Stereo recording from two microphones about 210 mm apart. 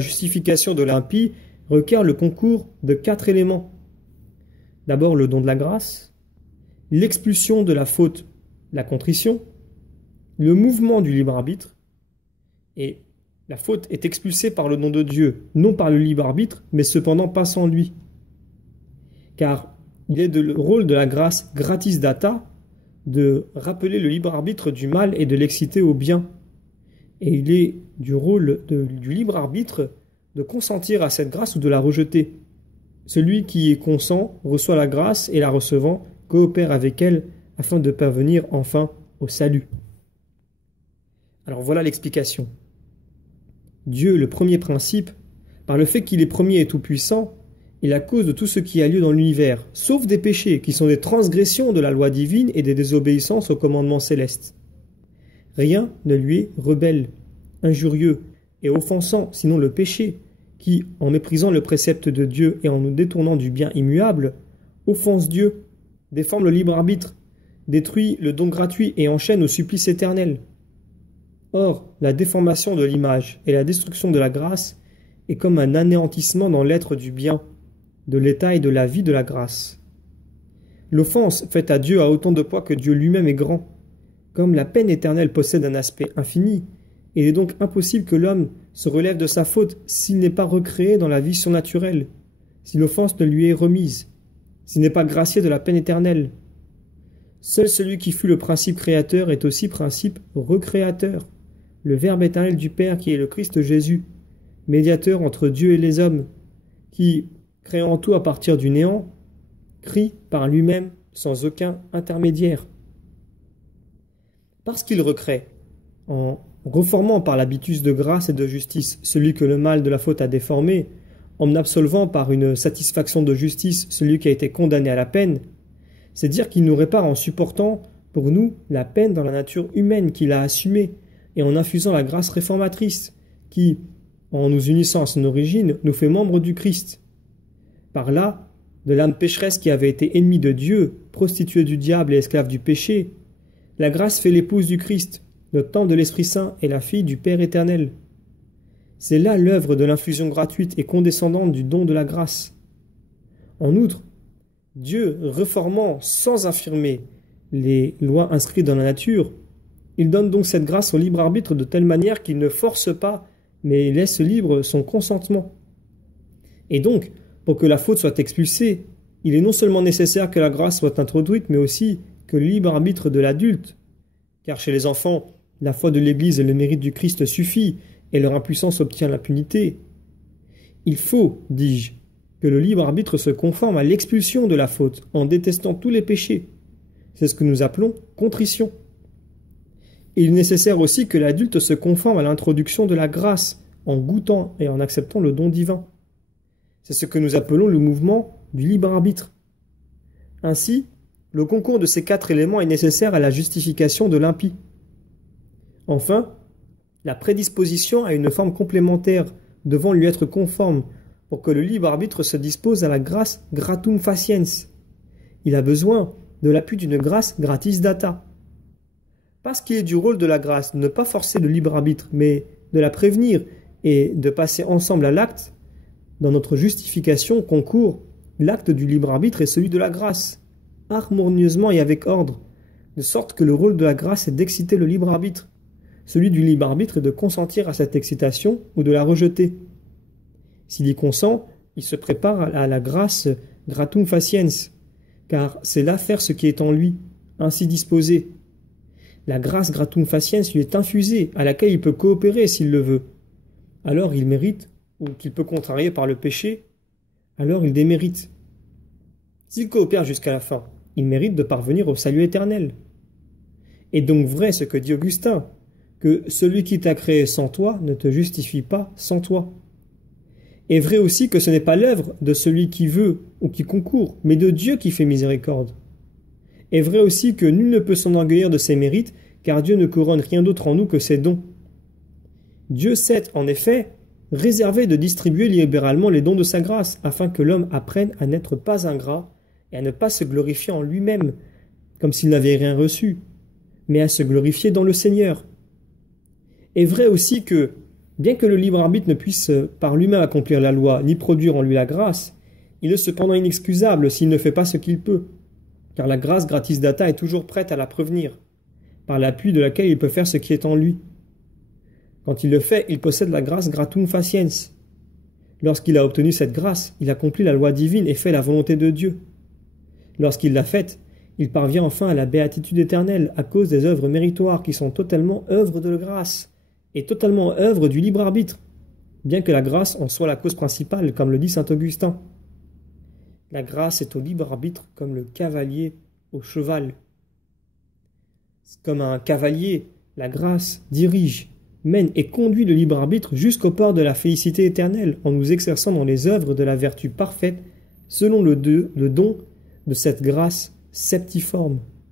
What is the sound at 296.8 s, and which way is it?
Speech, 40° left (ahead or behind).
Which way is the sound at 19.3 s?
45° left (ahead or behind).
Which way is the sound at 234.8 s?
40° left (ahead or behind).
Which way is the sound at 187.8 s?
45° left (ahead or behind).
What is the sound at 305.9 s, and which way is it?
Speech, 45° left (ahead or behind).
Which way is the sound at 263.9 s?
40° left (ahead or behind).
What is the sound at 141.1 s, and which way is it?
Speech, 45° left (ahead or behind).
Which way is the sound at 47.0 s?
45° left (ahead or behind).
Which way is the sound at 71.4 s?
45° left (ahead or behind).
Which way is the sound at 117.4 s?
40° left (ahead or behind).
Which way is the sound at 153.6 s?
40° left (ahead or behind).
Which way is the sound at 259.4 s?
40° left (ahead or behind).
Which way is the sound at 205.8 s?
40° left (ahead or behind).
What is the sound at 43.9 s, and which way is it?
Speech, 40° left (ahead or behind).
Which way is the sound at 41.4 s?
45° left (ahead or behind).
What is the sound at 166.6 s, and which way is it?
A man's voice, 40° left (ahead or behind).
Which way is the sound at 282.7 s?
40° left (ahead or behind).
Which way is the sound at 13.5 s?
45° left (ahead or behind).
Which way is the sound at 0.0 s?
45° left (ahead or behind).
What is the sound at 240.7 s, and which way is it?
Speech, 40° left (ahead or behind).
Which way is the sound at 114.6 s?
40° left (ahead or behind).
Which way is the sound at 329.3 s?
40° left (ahead or behind).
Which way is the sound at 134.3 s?
40° left (ahead or behind).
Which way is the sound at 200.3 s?
45° left (ahead or behind).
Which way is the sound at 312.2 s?
40° left (ahead or behind).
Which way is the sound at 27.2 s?
45° left (ahead or behind).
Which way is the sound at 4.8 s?
45° left (ahead or behind).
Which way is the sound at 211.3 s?
40° left (ahead or behind).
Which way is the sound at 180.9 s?
40° left (ahead or behind).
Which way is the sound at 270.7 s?
40° left (ahead or behind).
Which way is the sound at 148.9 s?
45° left (ahead or behind).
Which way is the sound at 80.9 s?
45° left (ahead or behind).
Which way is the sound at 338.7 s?
40° left (ahead or behind).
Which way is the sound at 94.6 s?
45° left (ahead or behind).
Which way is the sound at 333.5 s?
40° left (ahead or behind).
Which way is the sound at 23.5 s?
45° left (ahead or behind).